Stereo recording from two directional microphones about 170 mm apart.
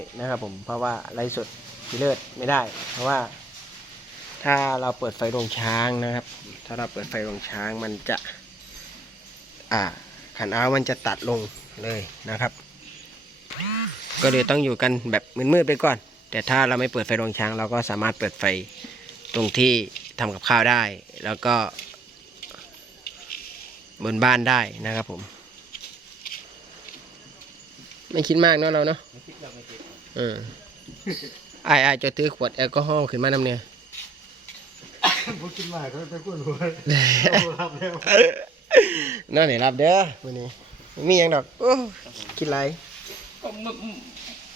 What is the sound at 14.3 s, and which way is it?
Speech, 5° left (ahead or behind).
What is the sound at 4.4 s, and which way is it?
Speech, 15° left (ahead or behind).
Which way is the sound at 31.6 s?
5° right (ahead or behind).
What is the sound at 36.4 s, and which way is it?
Speech, 5° right (ahead or behind).